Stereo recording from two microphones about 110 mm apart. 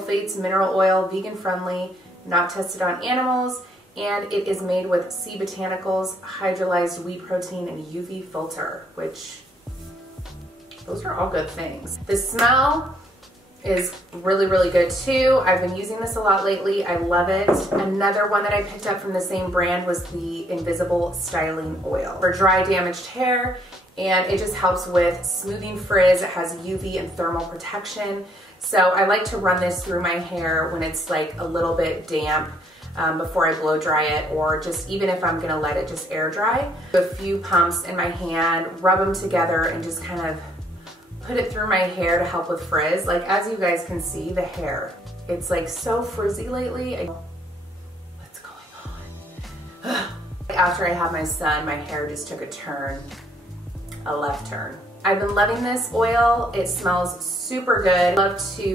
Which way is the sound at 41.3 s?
Centre (ahead or behind).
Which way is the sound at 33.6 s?
Centre (ahead or behind).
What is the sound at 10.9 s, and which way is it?
A woman's voice, 5° right (ahead or behind).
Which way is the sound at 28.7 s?
Centre (ahead or behind).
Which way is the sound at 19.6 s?
Centre (ahead or behind).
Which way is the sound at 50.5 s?
Centre (ahead or behind).